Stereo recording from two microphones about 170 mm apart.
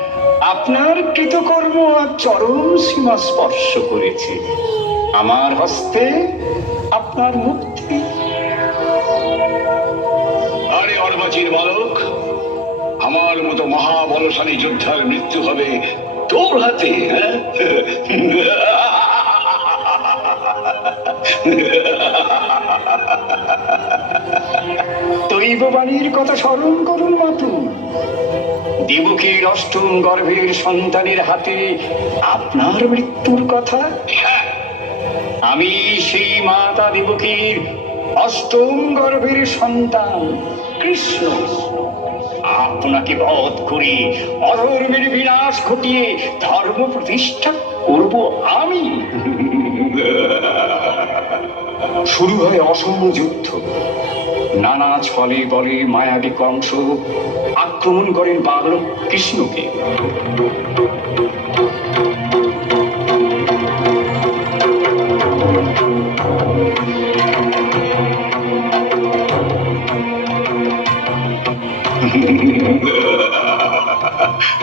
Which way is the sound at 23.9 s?
50° right (ahead or behind).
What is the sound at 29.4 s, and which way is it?
Music, 40° left (ahead or behind).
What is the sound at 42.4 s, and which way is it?
Speech, 50° right (ahead or behind).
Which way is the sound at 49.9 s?
45° right (ahead or behind).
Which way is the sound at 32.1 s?
50° right (ahead or behind).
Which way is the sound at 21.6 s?
50° right (ahead or behind).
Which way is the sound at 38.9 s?
50° right (ahead or behind).